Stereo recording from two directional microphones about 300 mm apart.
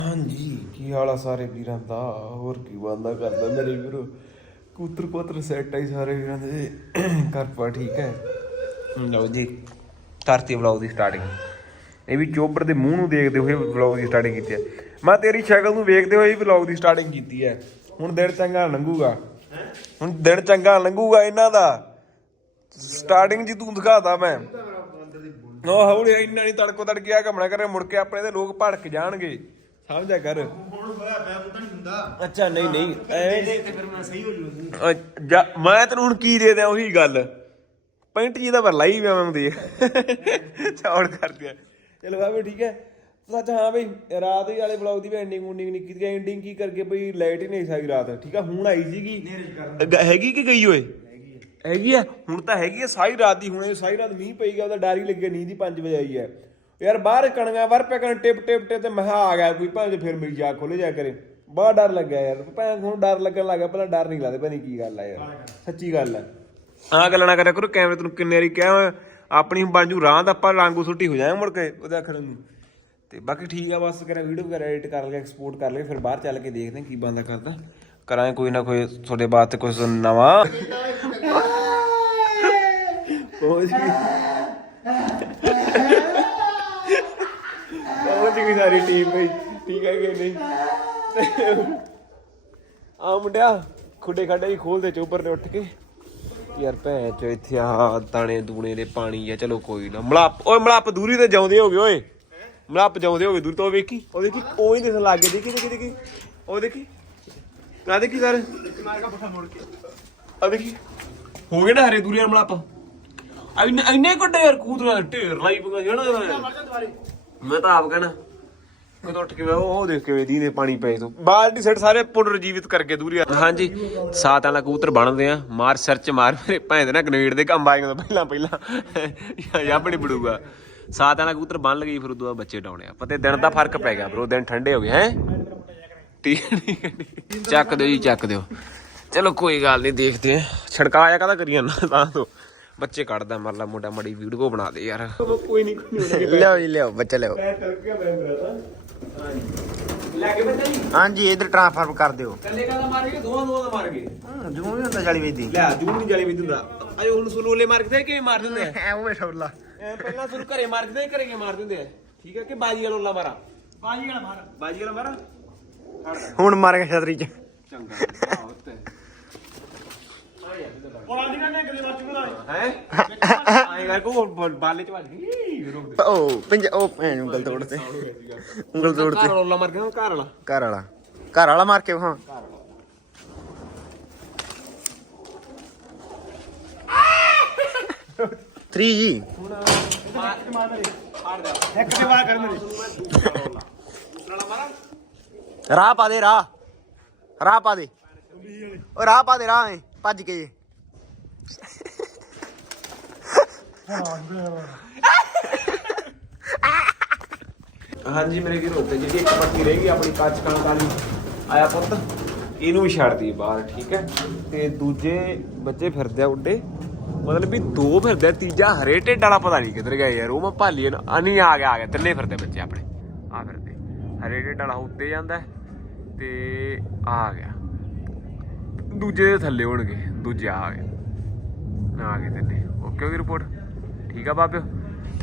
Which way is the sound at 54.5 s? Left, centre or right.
Centre.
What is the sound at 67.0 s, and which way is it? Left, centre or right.
A man's voice, centre.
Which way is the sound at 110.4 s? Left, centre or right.
Centre.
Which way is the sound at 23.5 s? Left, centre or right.
Centre.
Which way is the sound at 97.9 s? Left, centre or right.
Centre.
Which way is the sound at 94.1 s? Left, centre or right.
Centre.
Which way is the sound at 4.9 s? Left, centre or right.
Centre.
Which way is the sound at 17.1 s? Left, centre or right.
Left.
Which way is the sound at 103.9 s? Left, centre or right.
Centre.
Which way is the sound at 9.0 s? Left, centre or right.
Left.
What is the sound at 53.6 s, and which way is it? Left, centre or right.
A man's voice, left.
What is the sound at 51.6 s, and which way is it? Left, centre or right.
A man's voice, centre.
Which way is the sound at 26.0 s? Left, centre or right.
Left.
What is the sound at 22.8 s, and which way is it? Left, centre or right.
A man's voice, centre.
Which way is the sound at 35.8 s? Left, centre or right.
Centre.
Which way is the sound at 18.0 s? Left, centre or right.
Centre.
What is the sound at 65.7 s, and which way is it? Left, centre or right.
A man's voice, centre.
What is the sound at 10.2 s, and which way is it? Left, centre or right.
A man's voice, centre.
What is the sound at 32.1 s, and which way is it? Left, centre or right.
Speech, centre.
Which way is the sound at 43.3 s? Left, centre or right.
Centre.